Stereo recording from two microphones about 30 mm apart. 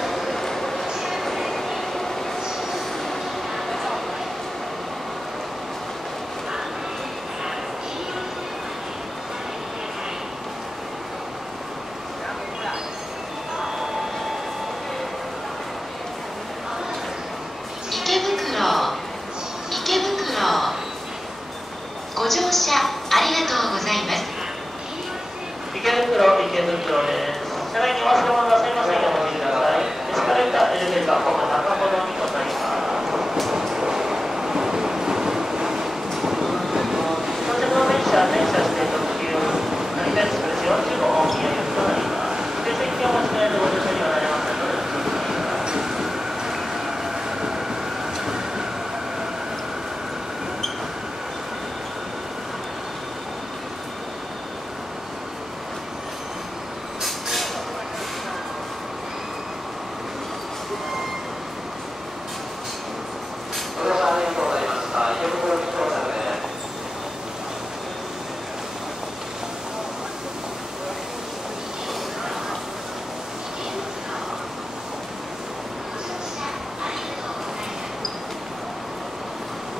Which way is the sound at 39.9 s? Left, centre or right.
Centre.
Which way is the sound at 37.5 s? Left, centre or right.
Centre.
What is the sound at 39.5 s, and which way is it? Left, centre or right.
Vehicle, centre.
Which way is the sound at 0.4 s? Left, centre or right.
Centre.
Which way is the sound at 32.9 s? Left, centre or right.
Centre.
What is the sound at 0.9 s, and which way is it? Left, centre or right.
Train, centre.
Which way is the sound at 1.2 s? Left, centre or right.
Centre.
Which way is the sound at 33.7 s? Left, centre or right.
Centre.